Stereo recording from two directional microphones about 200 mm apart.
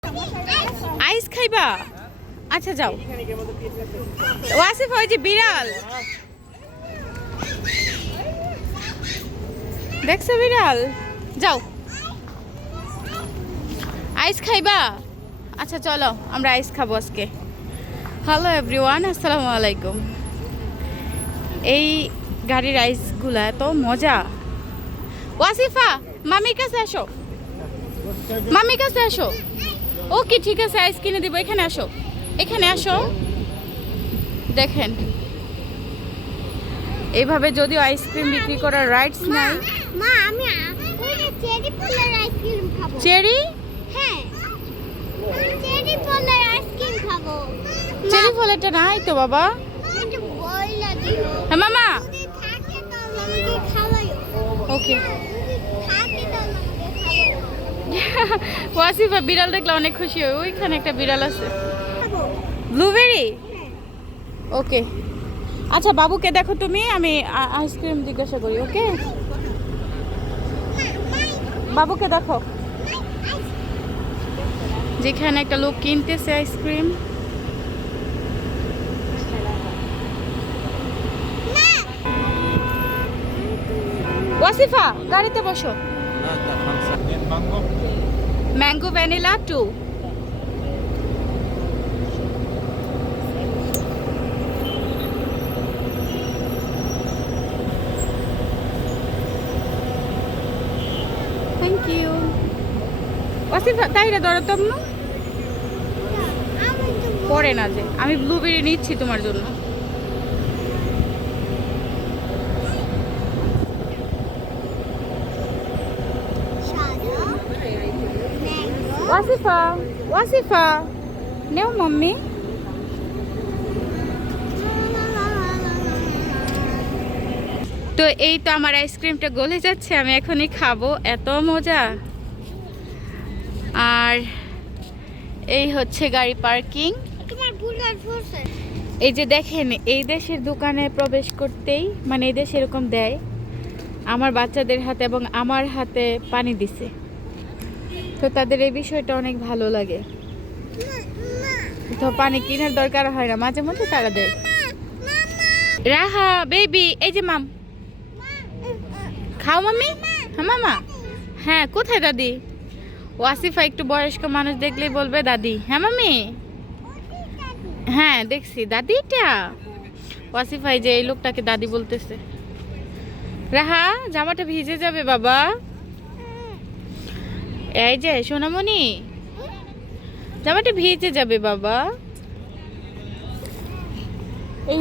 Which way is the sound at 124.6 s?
30° left (ahead or behind).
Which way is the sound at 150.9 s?
50° right (ahead or behind).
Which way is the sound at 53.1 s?
45° right (ahead or behind).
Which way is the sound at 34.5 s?
Centre (ahead or behind).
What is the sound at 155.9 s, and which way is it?
A woman's voice, centre (ahead or behind).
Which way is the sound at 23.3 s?
5° right (ahead or behind).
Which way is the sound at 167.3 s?
10° right (ahead or behind).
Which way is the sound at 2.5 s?
15° right (ahead or behind).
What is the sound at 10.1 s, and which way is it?
A woman's voice, 5° right (ahead or behind).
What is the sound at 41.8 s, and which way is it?
A child's voice, 15° left (ahead or behind).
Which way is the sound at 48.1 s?
20° right (ahead or behind).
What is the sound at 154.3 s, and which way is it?
Vehicle, 50° right (ahead or behind).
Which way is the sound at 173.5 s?
10° right (ahead or behind).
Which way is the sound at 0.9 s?
5° right (ahead or behind).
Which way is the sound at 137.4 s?
40° right (ahead or behind).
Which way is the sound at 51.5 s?
10° right (ahead or behind).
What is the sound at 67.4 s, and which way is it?
Speech, 15° right (ahead or behind).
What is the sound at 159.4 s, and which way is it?
Speech, 20° right (ahead or behind).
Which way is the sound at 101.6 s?
25° left (ahead or behind).